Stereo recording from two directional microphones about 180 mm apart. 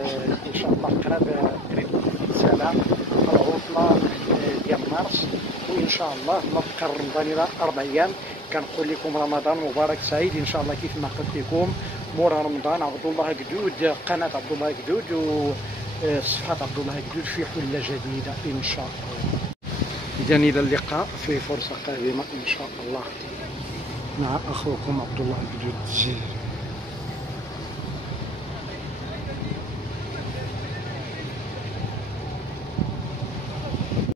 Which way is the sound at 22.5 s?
5° right (ahead or behind).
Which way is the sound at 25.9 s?
45° right (ahead or behind).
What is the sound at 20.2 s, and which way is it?
Speech, 5° left (ahead or behind).